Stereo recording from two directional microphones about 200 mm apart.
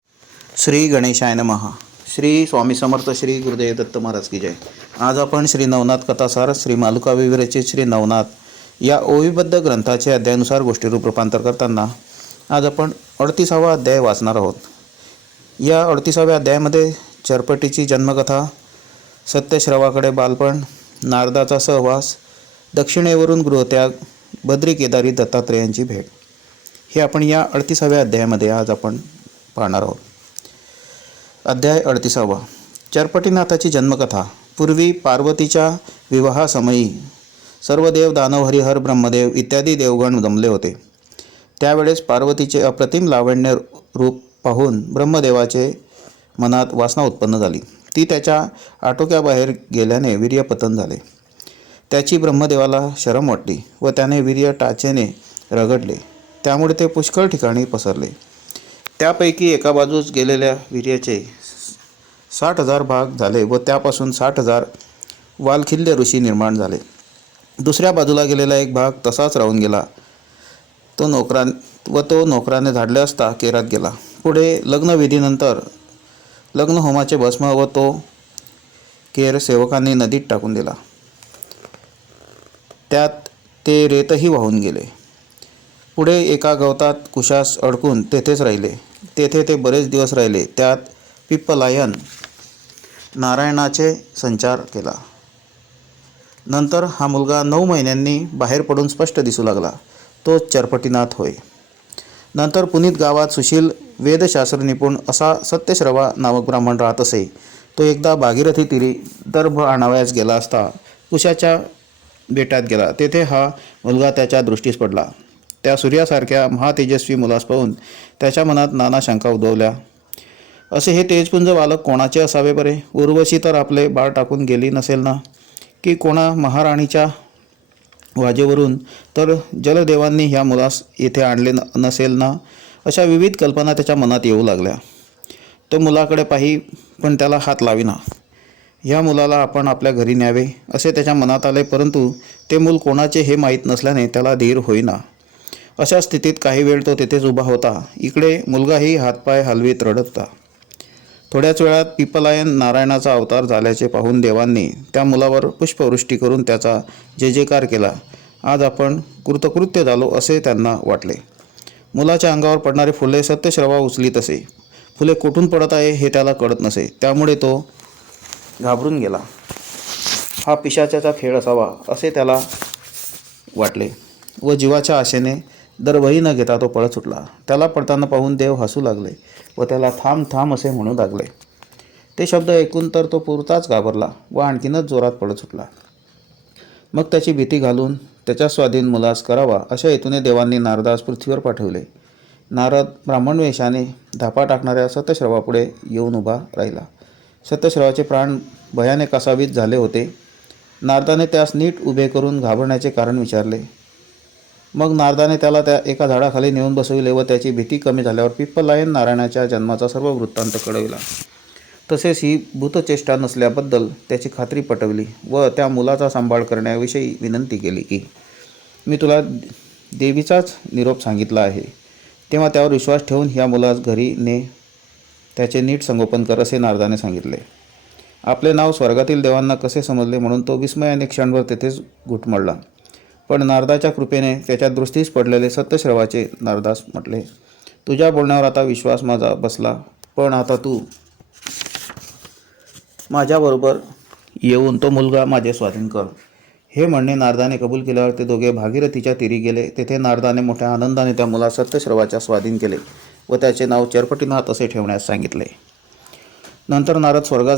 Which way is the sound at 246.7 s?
45° right (ahead or behind).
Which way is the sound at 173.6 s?
30° right (ahead or behind).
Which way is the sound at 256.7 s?
30° right (ahead or behind).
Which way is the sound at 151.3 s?
45° right (ahead or behind).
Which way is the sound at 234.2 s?
30° right (ahead or behind).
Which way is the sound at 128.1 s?
40° right (ahead or behind).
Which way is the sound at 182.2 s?
5° right (ahead or behind).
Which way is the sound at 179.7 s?
35° right (ahead or behind).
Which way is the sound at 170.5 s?
5° right (ahead or behind).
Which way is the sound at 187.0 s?
90° right.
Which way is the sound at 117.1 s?
40° right (ahead or behind).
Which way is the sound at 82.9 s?
25° right (ahead or behind).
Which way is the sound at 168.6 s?
10° right (ahead or behind).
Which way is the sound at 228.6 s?
30° right (ahead or behind).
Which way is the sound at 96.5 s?
15° right (ahead or behind).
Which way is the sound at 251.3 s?
20° right (ahead or behind).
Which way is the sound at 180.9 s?
15° right (ahead or behind).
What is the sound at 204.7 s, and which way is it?
A man's voice, 25° right (ahead or behind).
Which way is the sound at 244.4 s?
40° right (ahead or behind).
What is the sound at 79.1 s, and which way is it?
Speech, 20° right (ahead or behind).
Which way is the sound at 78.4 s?
20° right (ahead or behind).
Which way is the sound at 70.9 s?
20° right (ahead or behind).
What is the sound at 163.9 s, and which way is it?
Speech, 45° right (ahead or behind).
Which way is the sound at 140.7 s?
45° right (ahead or behind).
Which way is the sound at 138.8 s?
45° right (ahead or behind).